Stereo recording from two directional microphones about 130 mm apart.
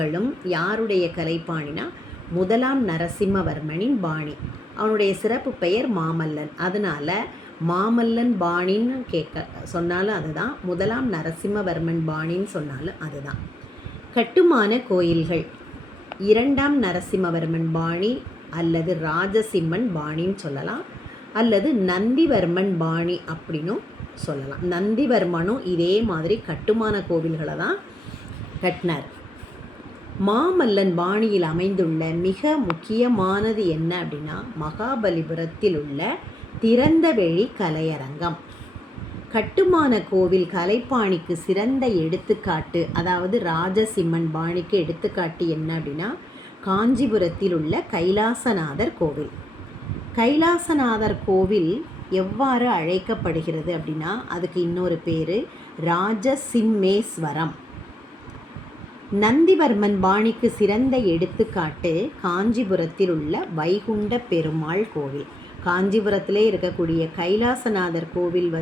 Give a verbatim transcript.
யாருடைய கலைப்பாணினா முதலாம் நரசிம்மவர்மனின் பாணி. அவனுடைய சிறப்பு பெயர் மாமல்லன். அதனால் மாமல்லன் பாணின்னு கேட்க சொன்னாலும் அதுதான், முதலாம் நரசிம்மவர்மன் பாணின்னு சொன்னாலும் அதுதான். கட்டுமான கோயில்கள் இரண்டாம் நரசிம்மவர்மன் பாணி அல்லது ராஜசிம்மன் பாணின்னு சொல்லலாம், அல்லது நந்திவர்மன் பாணி அப்படின்னும் சொல்லலாம். நந்திவர்மனும் இதே மாதிரி கட்டுமான கோவில்களை தான் கட்டினார். மாமல்லன் பாணியில் அமைந்துள்ள மிக முக்கியமானது என்ன அப்படின்னா மகாபலிபுரத்தில் உள்ள திறந்தவெளி கலையரங்கம். கட்டுமான கோவில் கலைப்பாணிக்கு சிறந்த எடுத்துக்காட்டு, அதாவது ராஜசிம்மன் பாணிக்கு எடுத்துக்காட்டு என்ன அப்படின்னா காஞ்சிபுரத்தில் உள்ள கைலாசநாதர் கோவில். கைலாசநாதர் கோவில் எவ்வாறு அழைக்கப்படுகிறது அப்படின்னா அதுக்கு இன்னொரு பேர் ராஜசிம்மேஸ்வரம். நந்திவர்மன் பாணிக்கு சிறந்த எடுத்துக்காட்டு காஞ்சிபுரத்தில் உள்ள வைகுண்ட பெருமாள் கோவில். காஞ்சிபுரத்திலே இருக்கக்கூடிய கைலாசநாதர் கோவில்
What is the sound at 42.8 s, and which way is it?
A woman's voice, 35° right (ahead or behind).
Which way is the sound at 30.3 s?
30° right (ahead or behind).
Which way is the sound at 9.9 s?
30° right (ahead or behind).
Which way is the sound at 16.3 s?
30° right (ahead or behind).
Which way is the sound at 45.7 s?
30° right (ahead or behind).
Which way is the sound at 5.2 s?
30° right (ahead or behind).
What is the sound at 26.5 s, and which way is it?
A woman's voice, 30° right (ahead or behind).